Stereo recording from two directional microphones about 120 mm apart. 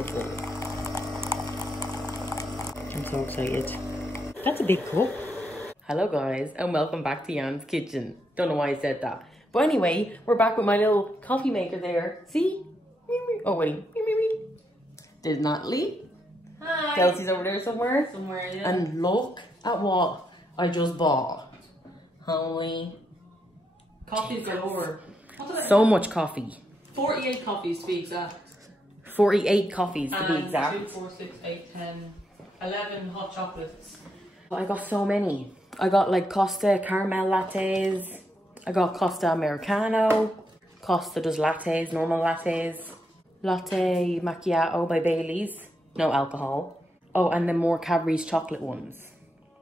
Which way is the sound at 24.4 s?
15° right (ahead or behind).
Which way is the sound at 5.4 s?
5° right (ahead or behind).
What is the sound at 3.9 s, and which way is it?
Music, 20° left (ahead or behind).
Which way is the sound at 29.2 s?
5° right (ahead or behind).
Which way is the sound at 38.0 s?
15° right (ahead or behind).